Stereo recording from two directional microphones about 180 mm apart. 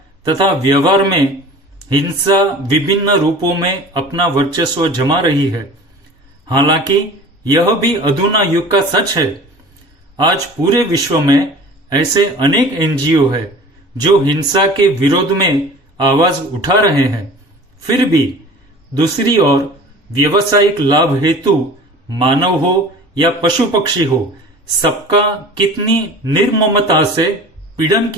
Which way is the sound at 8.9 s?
25° right (ahead or behind).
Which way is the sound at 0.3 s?
25° right (ahead or behind).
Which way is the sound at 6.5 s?
25° right (ahead or behind).